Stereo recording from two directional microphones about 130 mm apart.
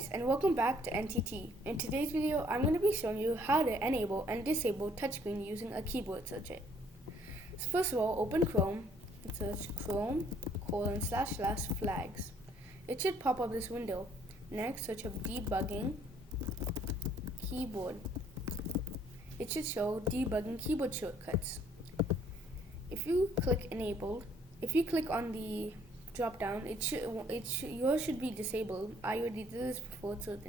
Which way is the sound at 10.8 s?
15° right (ahead or behind).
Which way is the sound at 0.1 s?
15° right (ahead or behind).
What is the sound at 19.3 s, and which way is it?
A woman's voice, 15° right (ahead or behind).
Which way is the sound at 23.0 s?
15° right (ahead or behind).